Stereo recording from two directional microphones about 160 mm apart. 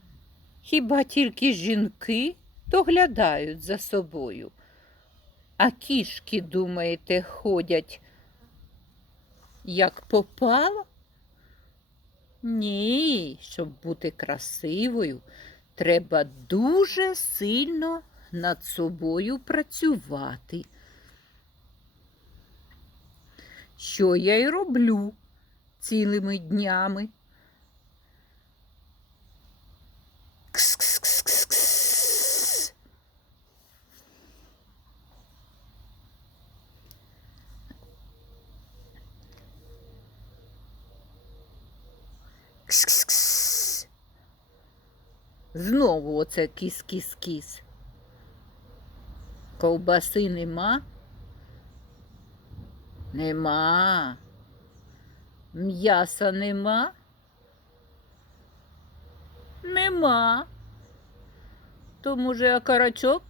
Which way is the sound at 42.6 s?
20° left (ahead or behind).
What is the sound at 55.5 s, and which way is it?
Speech, 30° left (ahead or behind).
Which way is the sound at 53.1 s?
30° left (ahead or behind).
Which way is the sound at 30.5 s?
20° left (ahead or behind).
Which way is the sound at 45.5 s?
20° left (ahead or behind).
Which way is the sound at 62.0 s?
25° left (ahead or behind).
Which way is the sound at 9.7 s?
30° left (ahead or behind).